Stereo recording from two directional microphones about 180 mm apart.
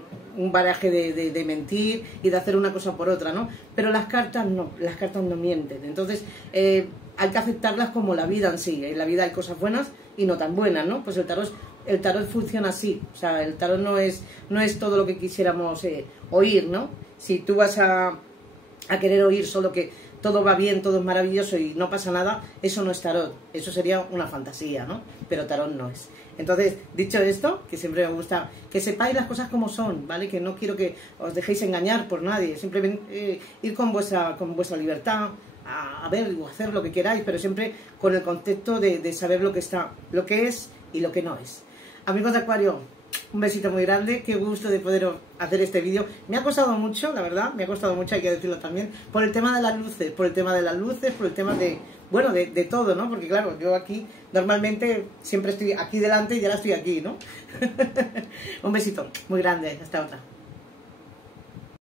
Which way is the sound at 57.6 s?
15° left (ahead or behind).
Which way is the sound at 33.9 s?
15° left (ahead or behind).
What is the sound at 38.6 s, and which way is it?
Speech, 15° left (ahead or behind).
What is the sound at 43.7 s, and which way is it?
Speech, 15° left (ahead or behind).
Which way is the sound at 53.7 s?
15° left (ahead or behind).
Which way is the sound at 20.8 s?
15° left (ahead or behind).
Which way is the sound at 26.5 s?
10° left (ahead or behind).